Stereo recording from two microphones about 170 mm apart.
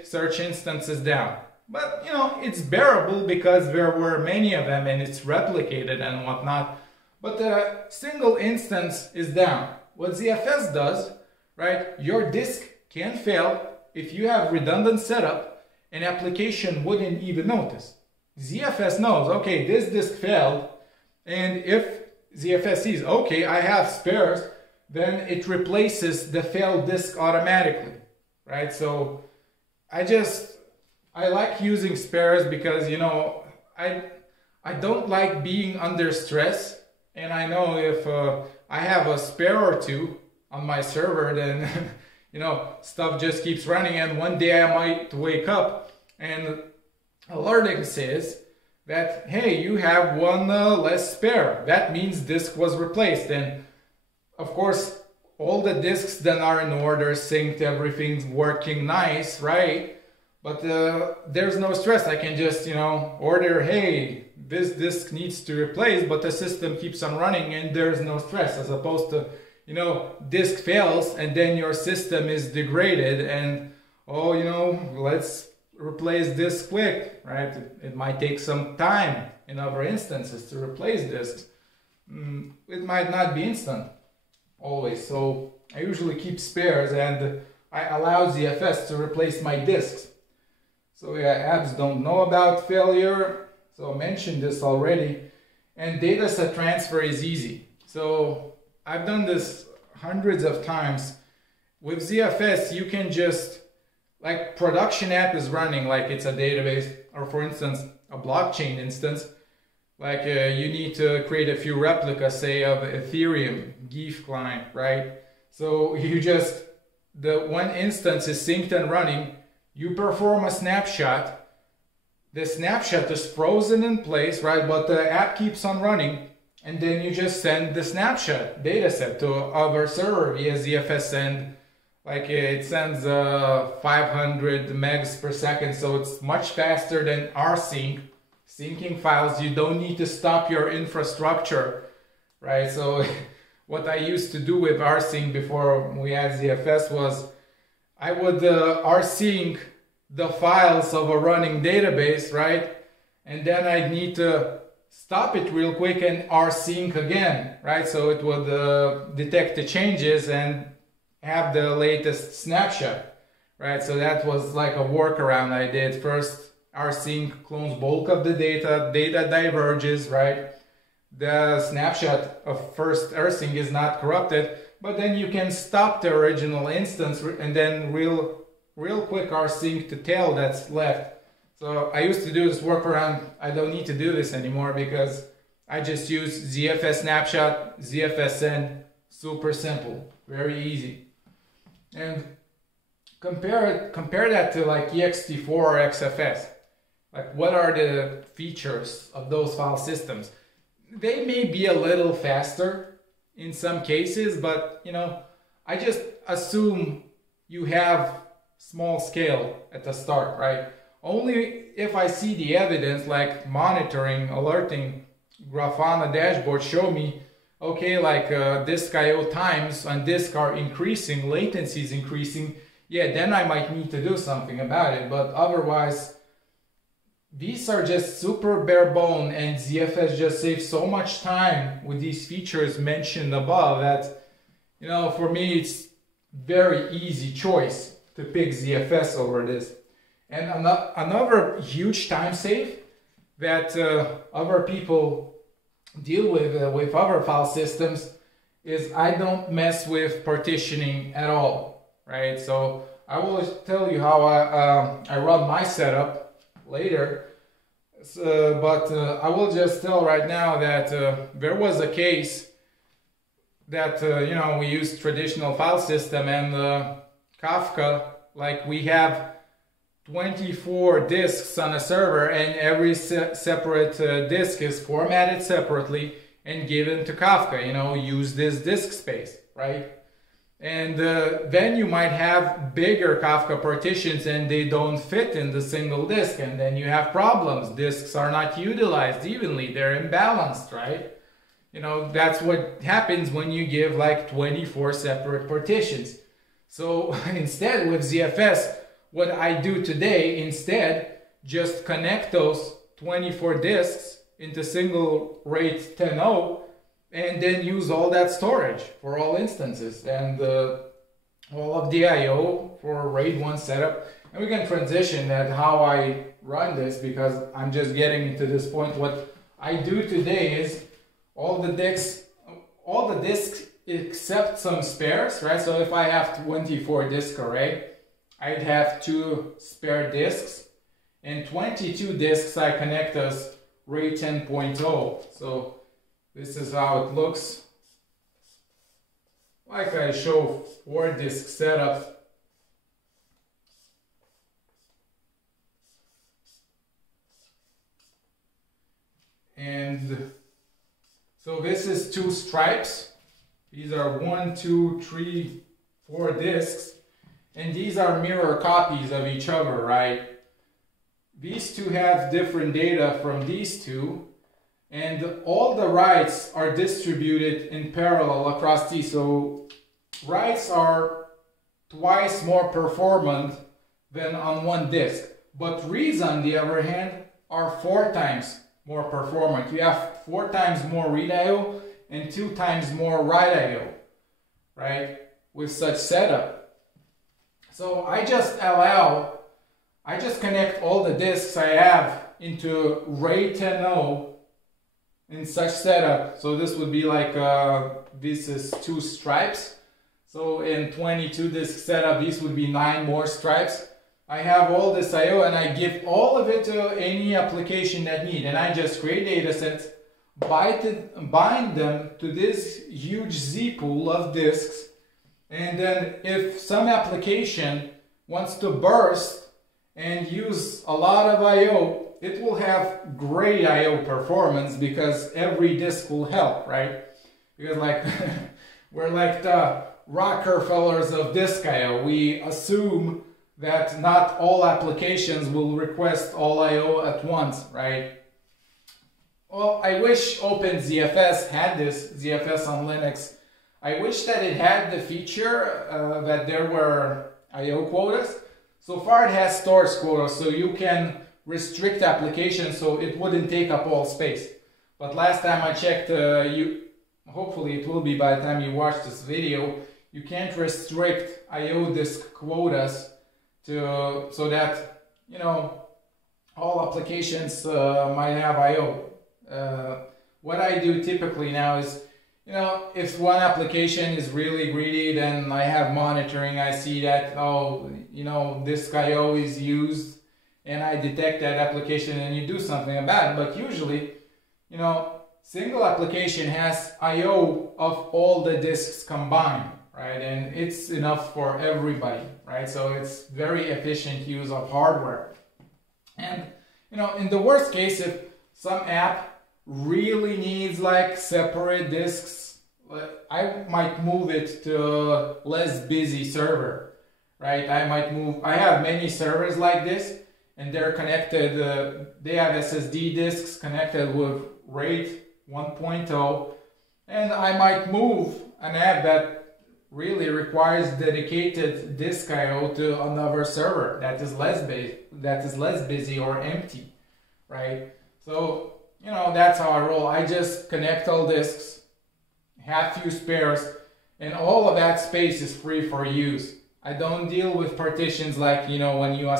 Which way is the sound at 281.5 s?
Centre (ahead or behind).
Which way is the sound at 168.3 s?
Centre (ahead or behind).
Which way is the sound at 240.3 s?
Centre (ahead or behind).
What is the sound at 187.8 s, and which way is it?
Speech, centre (ahead or behind).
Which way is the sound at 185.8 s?
Centre (ahead or behind).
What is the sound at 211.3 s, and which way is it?
Speech, centre (ahead or behind).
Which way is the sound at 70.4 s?
Centre (ahead or behind).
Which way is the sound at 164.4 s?
Centre (ahead or behind).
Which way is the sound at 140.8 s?
Centre (ahead or behind).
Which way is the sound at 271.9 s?
15° right (ahead or behind).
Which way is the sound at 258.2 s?
Centre (ahead or behind).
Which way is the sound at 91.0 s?
10° left (ahead or behind).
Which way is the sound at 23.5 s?
Centre (ahead or behind).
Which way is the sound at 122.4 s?
Centre (ahead or behind).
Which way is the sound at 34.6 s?
Centre (ahead or behind).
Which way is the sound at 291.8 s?
Centre (ahead or behind).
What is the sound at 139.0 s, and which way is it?
Speech, centre (ahead or behind).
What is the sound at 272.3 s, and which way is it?
Speech, centre (ahead or behind).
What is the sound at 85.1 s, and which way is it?
Speech, centre (ahead or behind).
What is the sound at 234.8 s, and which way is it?
Speech, centre (ahead or behind).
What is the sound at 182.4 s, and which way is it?
Speech, 5° left (ahead or behind).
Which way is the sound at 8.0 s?
Centre (ahead or behind).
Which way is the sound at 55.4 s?
Centre (ahead or behind).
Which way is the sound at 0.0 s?
Centre (ahead or behind).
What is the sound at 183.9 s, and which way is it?
Speech, centre (ahead or behind).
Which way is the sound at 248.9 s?
Centre (ahead or behind).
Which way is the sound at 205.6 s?
Centre (ahead or behind).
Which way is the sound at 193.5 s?
Centre (ahead or behind).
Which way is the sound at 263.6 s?
Centre (ahead or behind).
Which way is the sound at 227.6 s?
Centre (ahead or behind).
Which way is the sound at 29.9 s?
Centre (ahead or behind).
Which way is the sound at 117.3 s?
Centre (ahead or behind).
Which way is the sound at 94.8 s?
Centre (ahead or behind).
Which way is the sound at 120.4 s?
Centre (ahead or behind).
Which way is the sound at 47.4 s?
Centre (ahead or behind).